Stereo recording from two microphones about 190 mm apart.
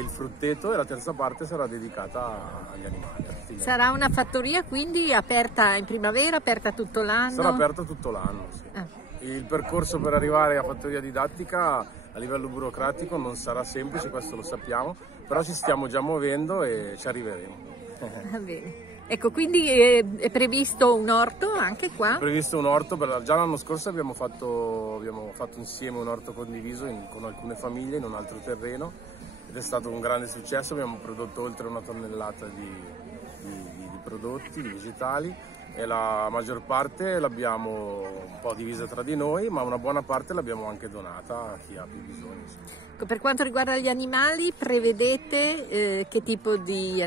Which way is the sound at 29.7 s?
25° left (ahead or behind).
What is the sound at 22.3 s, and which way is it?
A man's voice, 35° left (ahead or behind).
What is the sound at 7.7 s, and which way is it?
A man's voice, 35° left (ahead or behind).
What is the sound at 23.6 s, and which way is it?
A man's voice, 15° left (ahead or behind).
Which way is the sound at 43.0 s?
10° left (ahead or behind).